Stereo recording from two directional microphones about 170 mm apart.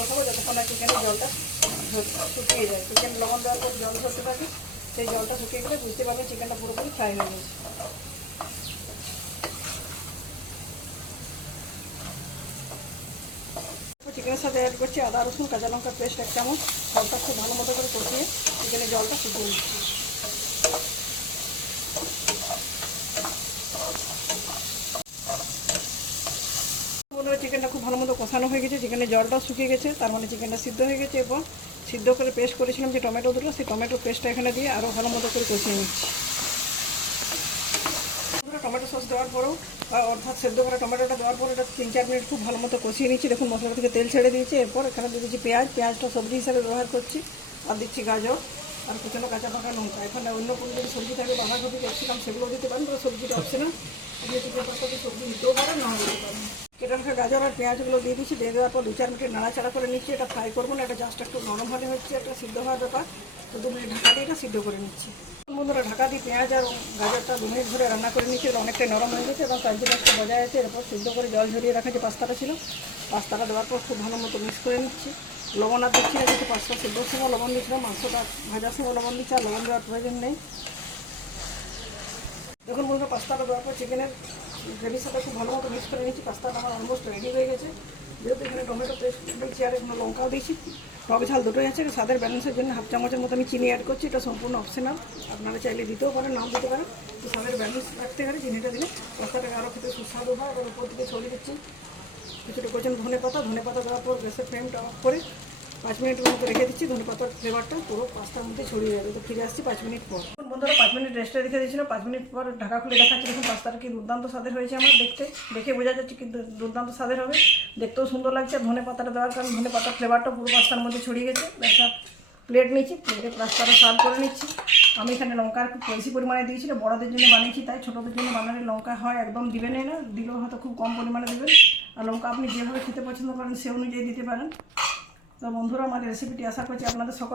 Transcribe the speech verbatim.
বসাবো যতক্ষণ না চিকেনের জলটা শুকিয়ে যায়। চিকেন লবণ দেওয়ার পর জল ধরতে থাকে, সেই জলটা শুকিয়ে গেলে বুঝতে পারবেন চিকেনটা পুরোপুরি ফ্রাই হয়ে গেছে। চিকেনের সাথে অ্যাড করছি আদা রসুন কাঁচা লঙ্কা পেস্ট এক চামচ। জলটা খুব ভালো মতো করে কষিয়ে চিকেনের জলটা শুকিয়ে দিচ্ছি। চিকেনটা খুব ভালো মতো কষানো হয়ে গেছে, চিকেনের জলটাও শুকিয়ে গেছে, তার মানে চিকেনটা সিদ্ধ হয়ে গেছে। এরপর সিদ্ধ করে পেস্ট করেছিলাম যে টমেটো দুটো, সেই টমেটো পেস্টটা এখানে দিয়ে আরও ভালো মতো করে কষিয়ে নিচ্ছি। টমেটো সস দেওয়ার পরেও অর্থাৎ সেদ্ধ করা টমেটোটা দেওয়ার পরে এটা তিন চার মিনিট খুব ভালো মতো কষিয়ে নিচ্ছি। দেখুন মশলা থেকে তেল ছেড়ে দিয়েছি। এরপর এখানে দিয়ে দিচ্ছি পেঁয়াজ, পেঁয়াজটা সবজি হিসাবে ব্যবহার করছি। আর দিচ্ছি গাজর আর কুচানো কাঁচা পাকা লঙ্কা। এখানে অন্য কোনো যদি সবজি থাকে বাঁধাকপি ক্যাপসিকাম সেগুলো দিতে পারেন, তবে সবজিটা অপশনাল, আপনি চিকেন পাতাতে সবজি দিতেও পারেন নাও দিতে পারেন। কেটে রাখা গাজর আর পেঁয়াজগুলো দিয়ে দিচ্ছি। দিয়ে দেওয়ার পর দু চার মিনিট নাড়াচাড়া করে নিচ্ছি। এটা ফ্রাই করবো না, এটা জাস্ট একটু নরম হলে হচ্ছে একটা সিদ্ধ হওয়ার ব্যাপার। তো দু মিনিট ঢাকা দিয়ে এটা সিদ্ধ করে নিচ্ছি। বন্ধুরা ঢাকা দিয়ে পেঁয়াজ আর গাজরটা দু মিনিট ধরে রান্না করে নিচ্ছি। অনেকটাই নরম হয়ে গেছে এবং কাঁচা বজায় আছে। এরপর সিদ্ধ করে জল ঝরিয়ে রাখা যে পাস্তাটা ছিল, পাস্তাটা দেওয়ার পর খুব ভালো মতো মিক্স করে নিচ্ছি। লবণ আর দিচ্ছি না, যেহেতু পাঁচটা সিদ্ধর সময় লবণ দিচ্ছিলাম, মাংসটা ভাজার সময় লবণ দিচ্ছি, আর লবণ দেওয়ার প্রয়োজন নেই। দেখুন বন্ধুরা পাস্তাটা দেওয়ার পর চিকেনের গ্রেভির সাথে খুব ভালো মতো মিক্স করে নিচ্ছি। পাস্তাটা আমার অলমোস্ট রেডি হয়ে গেছে। যেহেতু এখানে টমেটো পেস্ট দিচ্ছি আর এখানে লঙ্কাও দিয়েছি, টক ঝাল দুটোই আছে। স্বাদের ব্যালেন্সের জন্য হাফ চামচের মতো আমি চিনি অ্যাড করছি। এটা সম্পূর্ণ অপশনাল, আপনারা চাইলে দিতেও পারেন নাও দিতে পারেন। তো স্বাদের ব্যালেন্স রাখতে গেলে চিনিটা দিলে পাস্তাটাকে আরও খেতে সুস্বাদু হয়। এবং উপর থেকে ছড়িয়ে দিচ্ছি কিছুটা করছেন ধনে পাতা। ধনে পাতা দেওয়ার পর গ্যাসের ফ্লেমটা অফ করে পাঁচ মিনিটের মতো রেখে দিচ্ছি। ধনে পাতার ফ্লেভারটা পুরো পাস্তার মধ্যে ছড়িয়ে যাবে। তো ফিরে আসছি পাঁচ মিনিট পর। বন্ধুরা পাঁচ মিনিট রেস্টে রেখে দিয়েছিল। পাঁচ মিনিট পর ঢাকা খুলে দেখাচ্ছি। দেখুন পাস্তাটা কি দুর্দান্ত স্বাদের হয়েছে। আমার দেখতে দেখে বোঝা যাচ্ছে কিন্তু দুর্দান্ত স্বাদের হবে, দেখতেও সুন্দর লাগছে। ধনে পাতাটা দেওয়ার কারণ ধনে পাতার ফ্লেভারটা পুরো পাস্তার মধ্যে ছড়িয়ে গেছে। একটা প্লেট নিচ্ছি, প্লেটে পাস্তাটা সার্ভ করে নিচ্ছি। আমি এখানে লঙ্কার খুব বেশি পরিমাণে দিয়েছিল, বড়দের জন্য বানিয়েছি, তাই ছোটোদের জন্য বানালে লঙ্কা হয় একদম দিবেন না, দিলেও হয়তো খুব কম পরিমাণে দেবেন। আর লঙ্কা আপনি যেভাবে খেতে পছন্দ করেন সে অনুযায়ী দিতে পারেন। তো বন্ধুরা আমার রেসিপিটি আশা করছি আপনাদের সকল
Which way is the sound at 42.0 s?
80° left.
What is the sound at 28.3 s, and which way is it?
Speech, 55° left (ahead or behind).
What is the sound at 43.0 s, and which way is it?
Speech, 55° left (ahead or behind).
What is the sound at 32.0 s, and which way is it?
Speech, 65° left (ahead or behind).